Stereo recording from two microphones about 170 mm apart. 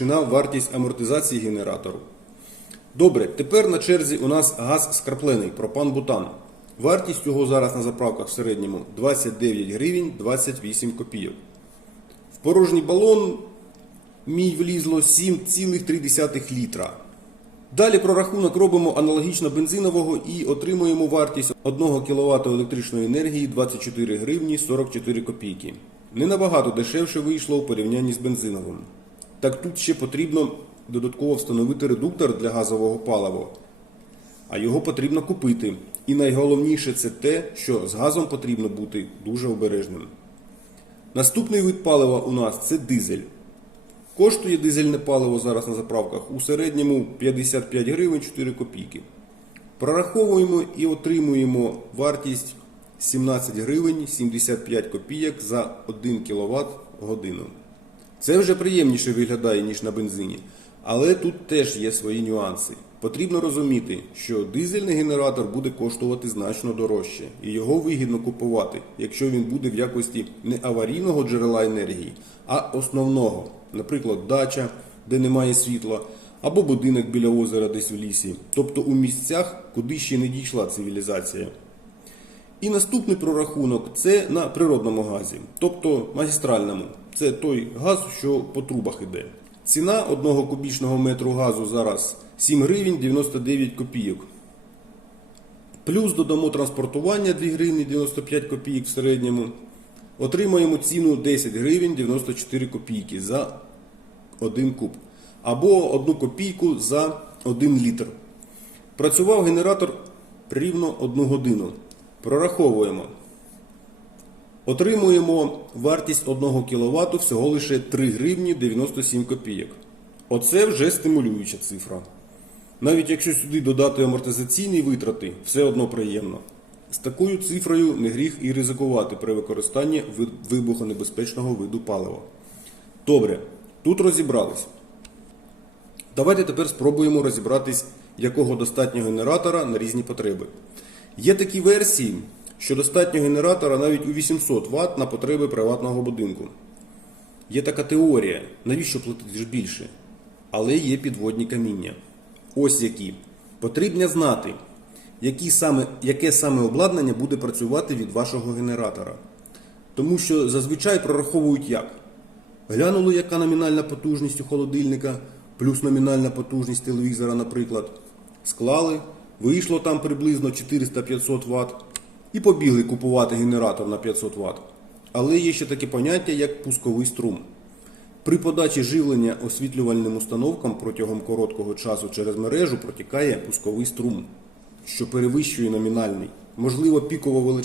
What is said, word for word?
ціна, вартість амортизації генератору. Добре, тепер на черзі у нас газ скраплений, пропан-бутан. Вартість його зараз на заправках в середньому двадцять дев'ять гривень двадцять вісім копійок. В порожній балон мій влізло сім цілих три десятих літра. Далі прорахунок робимо аналогічно бензинового і отримуємо вартість одного кіловата електричної енергії двадцять чотири гривні сорок чотири копійки. Не набагато дешевше вийшло у порівнянні з бензиновим. Так тут ще потрібно додатково встановити редуктор для газового палива, а його потрібно купити. І найголовніше це те, що з газом потрібно бути дуже обережним. Наступний вид палива у нас це дизель. Коштує дизельне паливо зараз на заправках у середньому п'ятдесят п'ять гривень чотири копійки. Прораховуємо і отримуємо вартість сімнадцять гривень сімдесят п'ять копійок за один кіловат годину. Це вже приємніше виглядає, ніж на бензині. Але тут теж є свої нюанси. Потрібно розуміти, що дизельний генератор буде коштувати значно дорожче. І його вигідно купувати, якщо він буде в якості не аварійного джерела енергії, а основного. Наприклад, дача, де немає світла, або будинок біля озера десь в лісі. Тобто у місцях, куди ще не дійшла цивілізація. І наступний прорахунок – це на природному газі, тобто магістральному. Це той газ, що по трубах іде. Ціна одного кубічного метру газу зараз сім гривень дев'яносто дев'ять копійок. Плюс додамо транспортування дві гривні дев'яносто п'ять копійок в середньому. Отримаємо ціну десять гривень дев'яносто чотири копійки за один куб. Або одну копійку за один літр. Працював генератор рівно одну годину. Прораховуємо. Отримуємо вартість одного кіловата всього лише три гривні дев'яносто сім копійок. Оце вже стимулююча цифра. Навіть якщо сюди додати амортизаційні витрати, все одно приємно. З такою цифрою не гріх і ризикувати при використанні вибухонебезпечного виду палива. Добре, тут розібрались. Давайте тепер спробуємо розібратись, якого достатньо генератора на різні потреби. Є такі версії, що достатньо генератора навіть у вісімсот ватт на потреби приватного будинку. Є така теорія, навіщо платити ж більше? Але є підводні каміння. Ось які. Потрібно знати, які саме, яке саме обладнання буде працювати від вашого генератора. Тому що зазвичай прораховують як? Глянули, яка номінальна потужність у холодильника, плюс номінальна потужність телевізора, наприклад. Склали, вийшло там приблизно чотириста-п'ятсот ватт. І побігли купувати генератор на п'ятсот ватт. Але є ще таке поняття, як пусковий струм. При подачі живлення освітлювальним установкам протягом короткого часу через мережу протікає пусковий струм, що перевищує номінальний. Можливо, пікова величина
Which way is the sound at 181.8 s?
30° left (ahead or behind).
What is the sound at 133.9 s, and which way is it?
A man's voice, 30° left (ahead or behind).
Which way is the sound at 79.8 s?
30° left (ahead or behind).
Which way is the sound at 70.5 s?
25° left (ahead or behind).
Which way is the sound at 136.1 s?
30° left (ahead or behind).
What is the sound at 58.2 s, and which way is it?
A man's voice, 25° left (ahead or behind).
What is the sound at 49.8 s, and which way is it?
A man's voice, 30° left (ahead or behind).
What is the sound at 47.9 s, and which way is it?
Speech, 30° left (ahead or behind).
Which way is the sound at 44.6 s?
30° left (ahead or behind).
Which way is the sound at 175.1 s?
30° left (ahead or behind).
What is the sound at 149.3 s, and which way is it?
A man's voice, 30° left (ahead or behind).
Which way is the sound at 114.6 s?
30° left (ahead or behind).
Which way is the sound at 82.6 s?
30° left (ahead or behind).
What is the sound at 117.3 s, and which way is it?
A man's voice, 30° left (ahead or behind).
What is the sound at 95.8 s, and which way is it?
A man's voice, 30° left (ahead or behind).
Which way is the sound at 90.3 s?
30° left (ahead or behind).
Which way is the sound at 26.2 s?
30° left (ahead or behind).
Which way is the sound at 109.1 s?
30° left (ahead or behind).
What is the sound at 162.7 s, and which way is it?
A man's voice, 25° left (ahead or behind).